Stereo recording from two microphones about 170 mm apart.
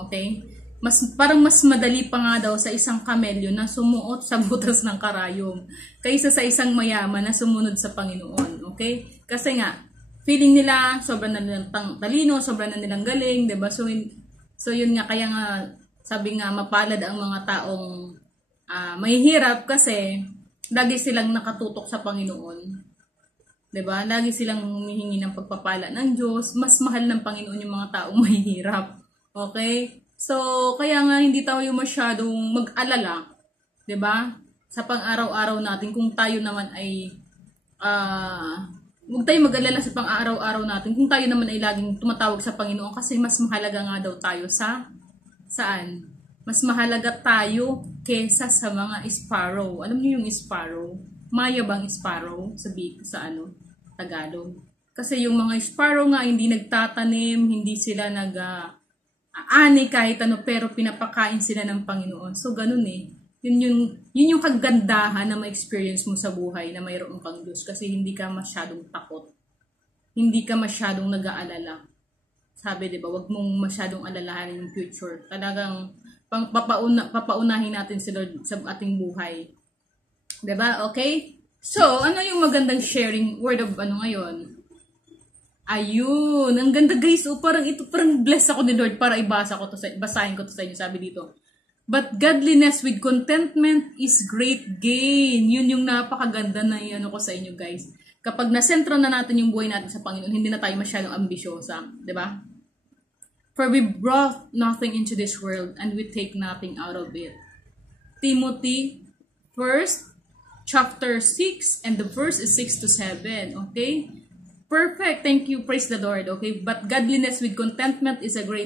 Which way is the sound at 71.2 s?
10° right (ahead or behind).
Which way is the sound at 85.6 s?
10° right (ahead or behind).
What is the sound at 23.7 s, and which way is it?
A woman's voice, 10° right (ahead or behind).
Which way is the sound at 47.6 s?
10° right (ahead or behind).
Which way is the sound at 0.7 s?
10° right (ahead or behind).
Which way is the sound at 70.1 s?
10° right (ahead or behind).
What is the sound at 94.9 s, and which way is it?
A woman's voice, 5° right (ahead or behind).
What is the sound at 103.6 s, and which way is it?
A woman's voice, 5° right (ahead or behind).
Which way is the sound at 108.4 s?
5° right (ahead or behind).